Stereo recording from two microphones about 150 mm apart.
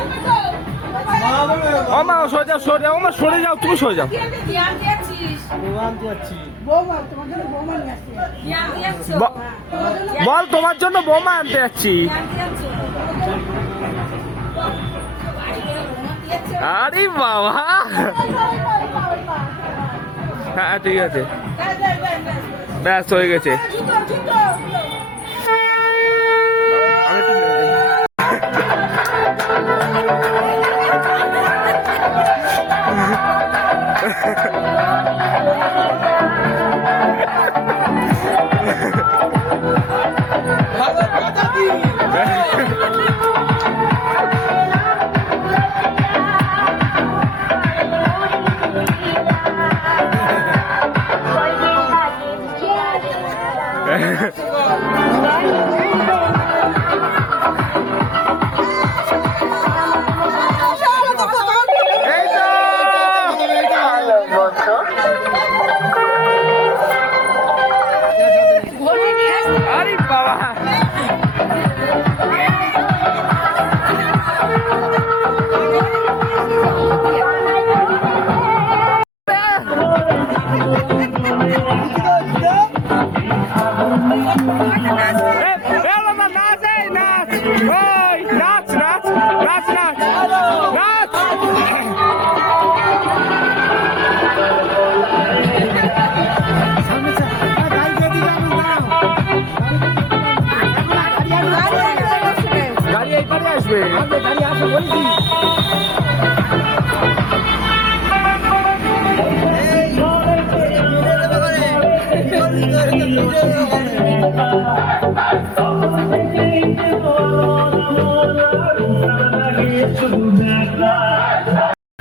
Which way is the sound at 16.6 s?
25° left (ahead or behind).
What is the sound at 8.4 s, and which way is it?
Speech, 20° left (ahead or behind).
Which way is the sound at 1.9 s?
35° left (ahead or behind).